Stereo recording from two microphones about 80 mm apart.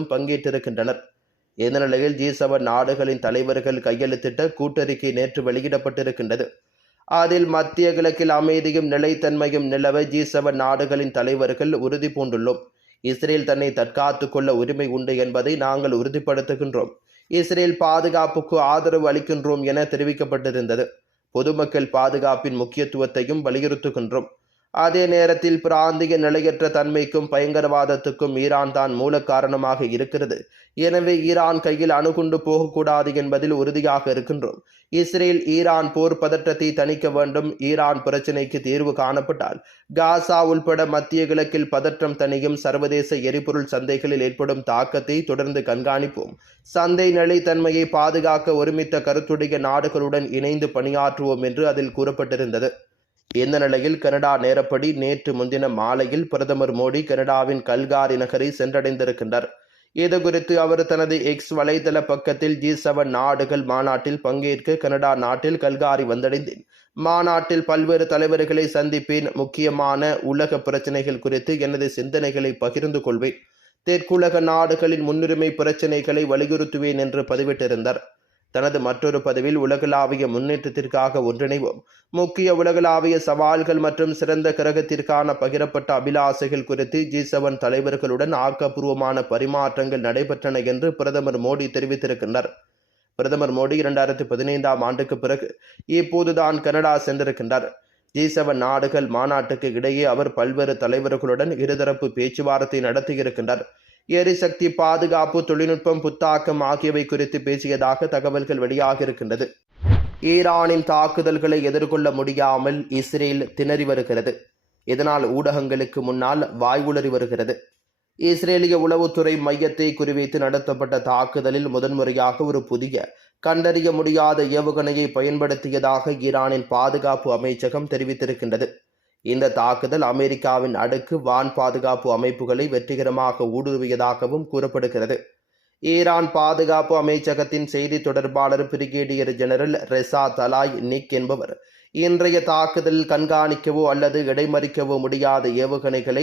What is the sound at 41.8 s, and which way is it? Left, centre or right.
A man's voice, right.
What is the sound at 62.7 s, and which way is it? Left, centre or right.
Speech, right.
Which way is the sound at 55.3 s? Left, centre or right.
Right.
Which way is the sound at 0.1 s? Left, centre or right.
Right.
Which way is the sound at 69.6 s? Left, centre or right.
Right.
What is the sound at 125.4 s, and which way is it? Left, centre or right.
A man's voice, right.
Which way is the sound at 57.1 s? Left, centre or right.
Right.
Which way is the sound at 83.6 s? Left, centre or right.
Right.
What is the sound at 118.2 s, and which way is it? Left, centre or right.
Speech, right.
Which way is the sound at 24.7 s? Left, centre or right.
Right.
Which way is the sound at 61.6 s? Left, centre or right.
Right.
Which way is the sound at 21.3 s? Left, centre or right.
Right.